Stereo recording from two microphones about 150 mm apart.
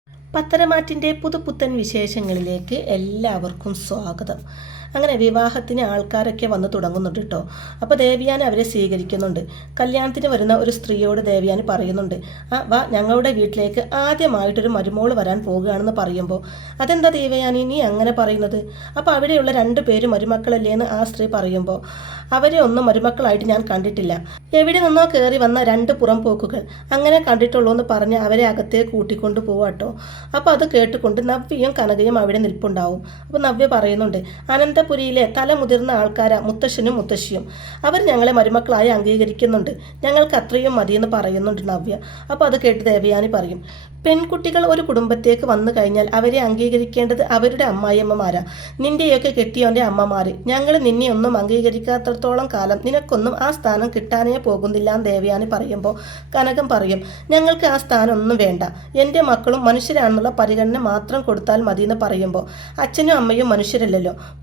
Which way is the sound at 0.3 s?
20° right (ahead or behind).